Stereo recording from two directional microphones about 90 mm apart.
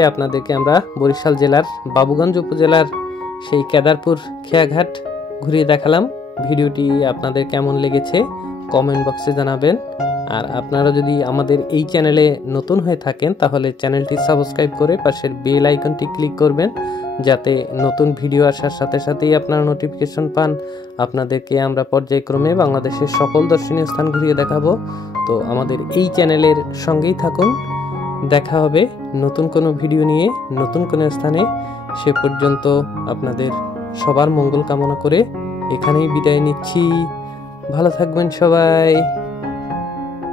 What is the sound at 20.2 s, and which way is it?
Speech, 45° left (ahead or behind).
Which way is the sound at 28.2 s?
65° left (ahead or behind).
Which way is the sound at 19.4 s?
35° left (ahead or behind).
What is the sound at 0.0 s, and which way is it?
Speech, 45° left (ahead or behind).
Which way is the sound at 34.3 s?
40° left (ahead or behind).